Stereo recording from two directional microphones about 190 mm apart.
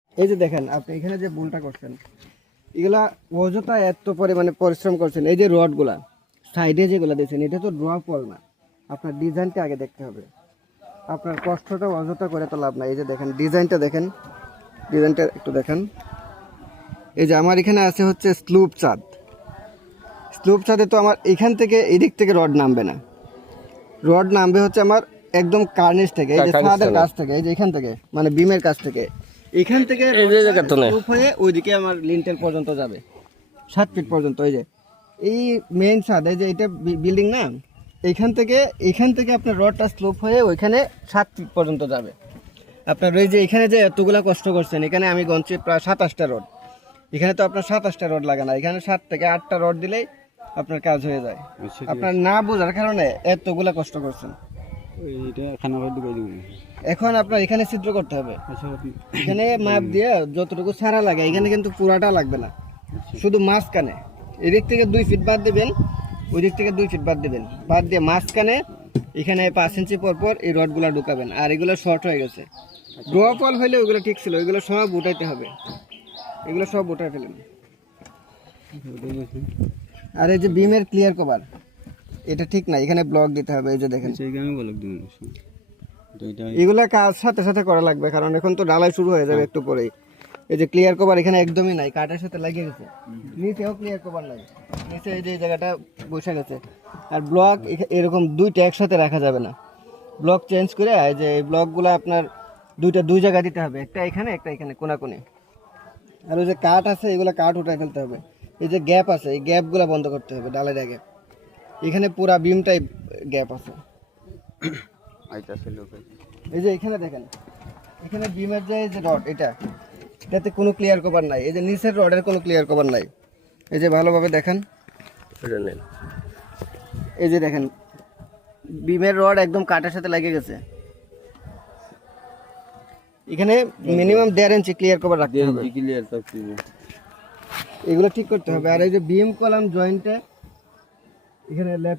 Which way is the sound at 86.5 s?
45° right (ahead or behind).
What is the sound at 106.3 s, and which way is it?
A man's voice, 35° right (ahead or behind).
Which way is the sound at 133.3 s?
35° right (ahead or behind).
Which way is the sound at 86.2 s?
30° right (ahead or behind).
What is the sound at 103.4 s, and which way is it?
Speech, 10° right (ahead or behind).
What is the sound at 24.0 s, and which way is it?
Speech, 45° right (ahead or behind).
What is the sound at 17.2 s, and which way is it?
Speech, 55° right (ahead or behind).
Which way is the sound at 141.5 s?
90° right.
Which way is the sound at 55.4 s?
40° right (ahead or behind).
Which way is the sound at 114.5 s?
15° right (ahead or behind).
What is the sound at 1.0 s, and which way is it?
Speech, 50° right (ahead or behind).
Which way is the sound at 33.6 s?
30° right (ahead or behind).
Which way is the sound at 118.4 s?
40° right (ahead or behind).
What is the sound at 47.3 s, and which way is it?
Speech, 30° right (ahead or behind).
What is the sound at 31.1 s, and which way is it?
Speech, 65° right (ahead or behind).